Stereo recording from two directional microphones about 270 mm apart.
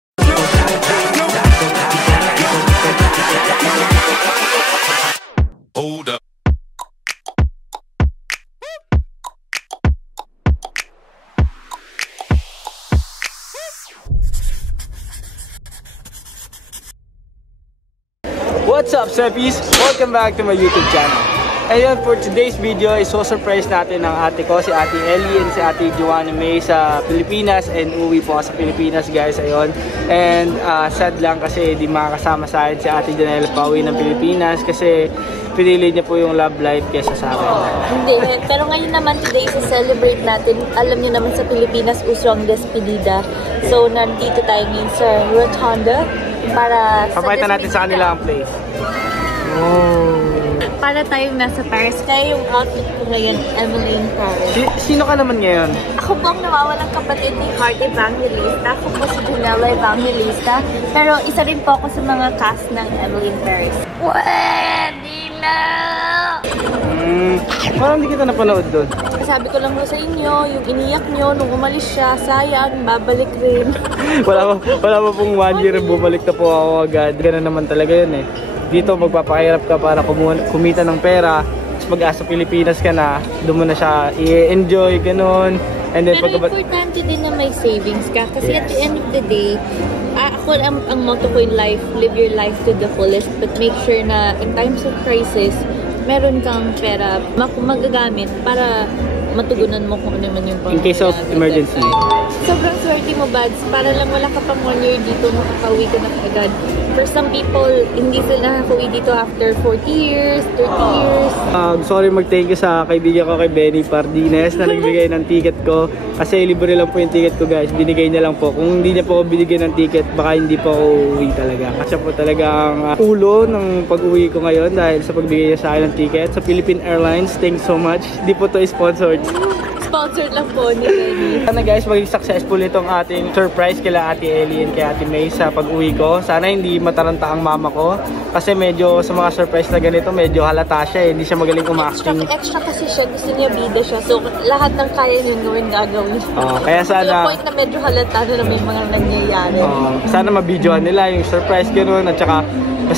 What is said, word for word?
Hold up. What's up, Seppies? Welcome back to my YouTube channel. Ayun, for today's video is so surprise natin ng ate ko, si Ate Ellie and si Ate Joanna May sa Pilipinas, and uwi po sa Pilipinas, guys. Ayun. And uh, sad lang kasi di makakasama sa akin si Ate Janelle pa uwi ng Pilipinas kasi pinili niya po yung love life kesa sa akin. Hindi, pero ngayon naman today sa celebrate natin. Alam niyo naman sa Pilipinas uso ang despedida. So nandito tayo ngayon sa Rotonda para sa papakita natin sa kanila ang place. Oh. Para tayong nasa Paris. Kaya yung outfit ko ngayon, Emily in Paris. Si sino ka naman ngayon? Ako po ang nawawalang kapatid ni Heart Evangelista. Ako po si Janelle Evangelista. Pero isa rin po ako sa mga cast ng Emily in Paris. Pwede na! Hmm, parang hindi kita napanood doon. Sabi ko lang po sa inyo, yung iniyak nyo nung umalis siya, sayang, babalik rin. wala, pa, wala pa pong one year, bumalik na po ako agad. Ganun naman talaga yun eh. Dito magpapakahirap ka para kumita ng pera, tapos mag-asa Pilipinas ka na, doon mo na siya i-enjoy, ganun. And then, pero pagka importante din na may savings ka kasi yes. At the end of the day, uh, ako ang, ang motto ko in life, live your life to the fullest, but make sure na in times of crisis, meron kang pera magagamit para matugunan mo kung ano man yung pang in case of emergency. Sobrang swerte mo, Bads. Para lang wala ka pang one year dito, makakauwi ka na agad. For some people, hindi sila nakakauwi dito after forty years, thirty years. Uh, sorry mag-thank you sa kaibigan ko kay Benny Pardines na nagbigay ng ticket ko. Kasi libre lang po yung ticket ko, guys. Binigay niya lang po. Kung hindi niya po ako binigay ng ticket, baka hindi po ako uuwi talaga. Kasi po talaga ang uh, ulo ng pag-uwi ko ngayon dahil sa pagbigay niya sa akin ng ticket. Sa Philippine Airlines, thanks so much. Hindi po to sponsored. Sponsored lang po ni Benny. Sana guys, maging successful itong ating surprise kila Ate Ellie and kay Ate May sa pag-uwi ko. Sana hindi mataranta ang mama ko. Kasi medyo sa mga surprise na ganito, medyo halata siya eh. Hindi siya magaling umacting. Extra, extra kasi siya. Gusto niya bida siya. So lahat ng kaya niya gawin gagawin. Oh, kaya sana yung point na medyo halata na may mga nangyayari. Oh, sana mabidyohan nila yung surprise gano'n. At saka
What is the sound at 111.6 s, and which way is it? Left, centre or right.
Speech, centre.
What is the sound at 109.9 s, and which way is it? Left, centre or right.
Speech, centre.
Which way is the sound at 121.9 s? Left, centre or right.
Centre.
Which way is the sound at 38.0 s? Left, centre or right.
Centre.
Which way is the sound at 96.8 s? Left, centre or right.
Centre.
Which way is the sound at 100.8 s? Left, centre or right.
Centre.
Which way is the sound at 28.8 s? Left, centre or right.
Centre.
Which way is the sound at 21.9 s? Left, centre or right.
Centre.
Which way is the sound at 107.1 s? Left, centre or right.
Centre.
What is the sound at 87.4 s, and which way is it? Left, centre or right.
A woman's voice, centre.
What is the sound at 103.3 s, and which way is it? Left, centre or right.
Speech, centre.